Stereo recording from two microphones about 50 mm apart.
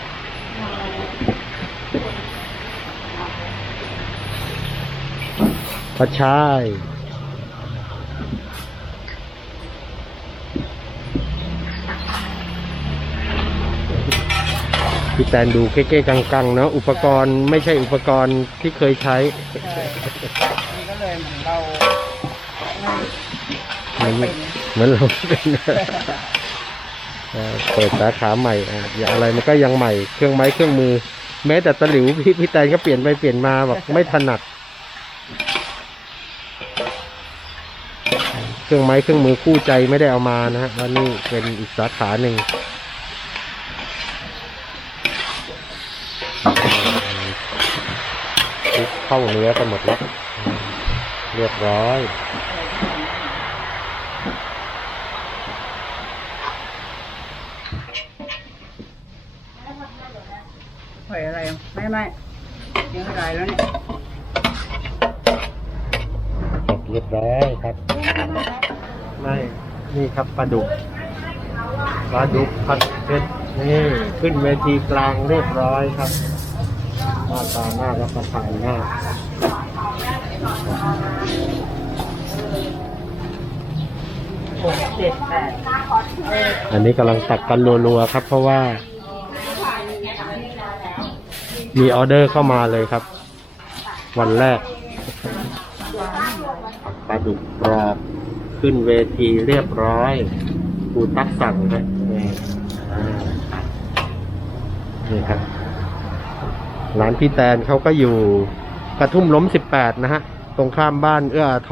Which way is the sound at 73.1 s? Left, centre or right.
Centre.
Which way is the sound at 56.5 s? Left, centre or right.
Centre.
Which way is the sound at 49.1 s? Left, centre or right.
Centre.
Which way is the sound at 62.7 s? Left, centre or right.
Centre.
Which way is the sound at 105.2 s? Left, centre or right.
Right.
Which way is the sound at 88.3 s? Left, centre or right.
Centre.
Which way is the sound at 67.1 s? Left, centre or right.
Centre.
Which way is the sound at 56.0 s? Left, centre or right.
Left.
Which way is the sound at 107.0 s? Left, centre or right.
Centre.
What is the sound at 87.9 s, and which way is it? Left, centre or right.
Speech, right.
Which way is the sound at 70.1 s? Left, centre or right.
Centre.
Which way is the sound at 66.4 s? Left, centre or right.
Right.